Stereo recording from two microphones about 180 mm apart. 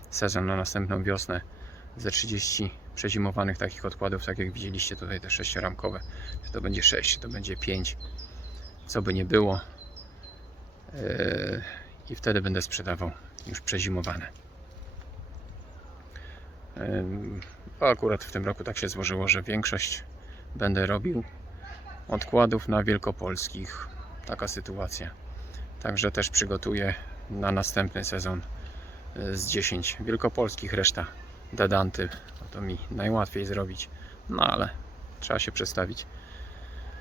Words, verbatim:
sezon na następną wiosnę ze trzydziestu przezimowanych takich odkładów, tak jak widzieliście tutaj te sześcioramkowe. Czy to będzie sześć, czy to będzie pięć, co by nie było. Yy, I wtedy będę sprzedawał już przezimowane. Yy, bo akurat w tym roku tak się złożyło, że większość będę robił odkładów na wielkopolskich. Taka sytuacja. Także też przygotuję na następny sezon z dziesięć wielkopolskich, reszta dedanty. No to mi najłatwiej zrobić, no ale trzeba się przestawić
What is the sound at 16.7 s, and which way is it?
Speech, 10° left (ahead or behind).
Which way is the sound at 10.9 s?
15° left (ahead or behind).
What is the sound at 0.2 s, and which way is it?
Speech, 15° left (ahead or behind).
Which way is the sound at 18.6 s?
15° left (ahead or behind).